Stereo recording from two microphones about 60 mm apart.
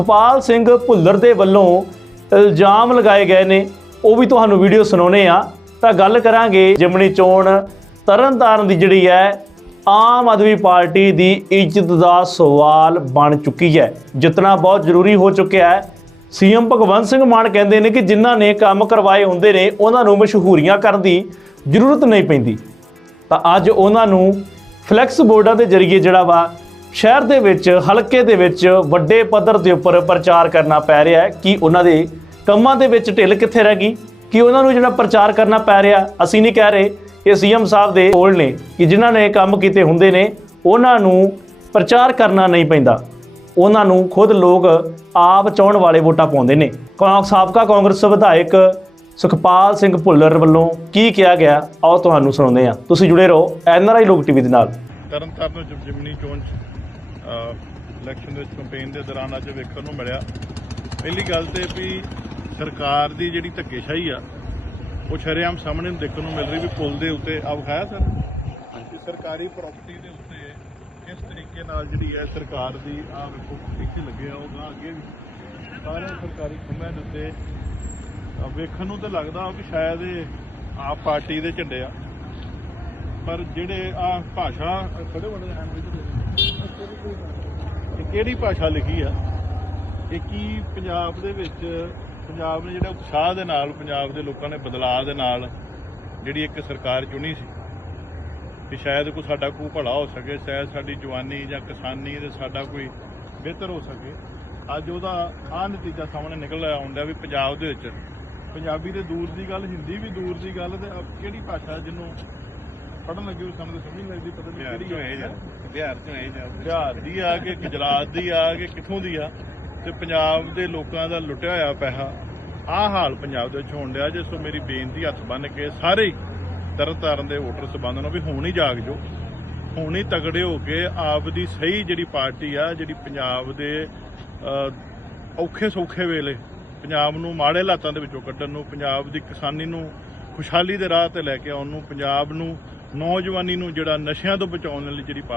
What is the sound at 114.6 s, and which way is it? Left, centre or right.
A man's voice, right.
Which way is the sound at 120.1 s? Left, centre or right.
Centre.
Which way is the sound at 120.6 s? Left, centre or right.
Right.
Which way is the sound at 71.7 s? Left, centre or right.
Right.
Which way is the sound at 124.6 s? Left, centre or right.
Right.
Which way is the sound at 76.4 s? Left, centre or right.
Centre.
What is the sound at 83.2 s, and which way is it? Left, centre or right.
Speech, right.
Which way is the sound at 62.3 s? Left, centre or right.
Right.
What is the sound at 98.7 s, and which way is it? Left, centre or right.
Speech, right.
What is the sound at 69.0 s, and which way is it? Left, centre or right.
Speech, right.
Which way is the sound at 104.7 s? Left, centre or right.
Right.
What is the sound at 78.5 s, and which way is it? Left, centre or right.
Speech, right.